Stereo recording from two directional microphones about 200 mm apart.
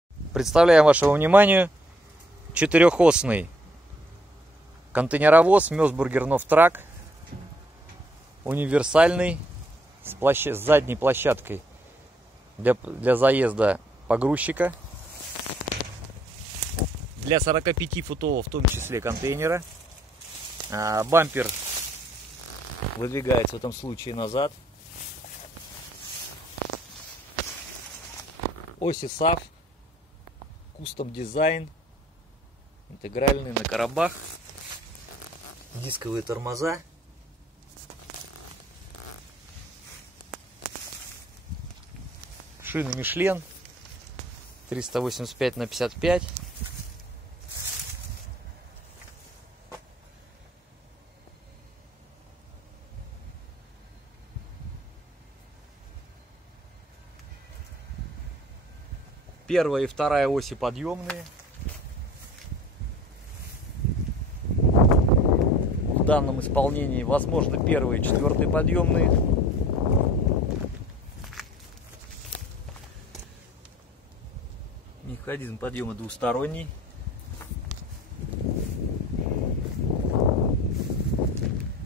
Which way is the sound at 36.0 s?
15° right (ahead or behind).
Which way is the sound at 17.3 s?
20° right (ahead or behind).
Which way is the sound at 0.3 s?
Centre (ahead or behind).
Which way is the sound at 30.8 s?
30° left (ahead or behind).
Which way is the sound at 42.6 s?
10° right (ahead or behind).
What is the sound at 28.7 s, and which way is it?
Speech, 25° left (ahead or behind).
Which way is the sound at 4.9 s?
5° right (ahead or behind).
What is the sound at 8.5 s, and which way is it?
Speech, 10° right (ahead or behind).